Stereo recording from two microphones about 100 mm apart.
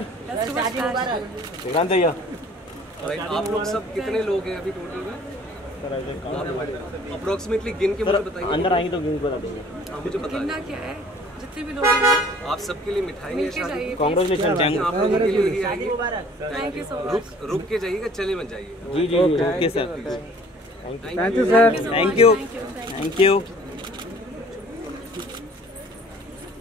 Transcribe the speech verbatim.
इमरान भैया आप लोग सब कितने लोग हैं अभी टोटल में? अप्रोक्सीमेटली गिन के मुझे बताइए। अंदर आएंगे तो गिन के बता देंगे। आप मुझे बताइए क्या है जितने भी लोग हैं आप सबके लिए मिठाई है शादी। कांग्रेचुलेशन आप लोगों के लिए ही आएगी। Thank you so much. रुक रुक के जाइएगा, चले मत जाइएगा। जी जी okay sir. Thank you sir. Thank you thank you.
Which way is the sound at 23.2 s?
80° left.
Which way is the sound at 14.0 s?
70° left (ahead or behind).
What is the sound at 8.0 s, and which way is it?
A man's voice, 55° left (ahead or behind).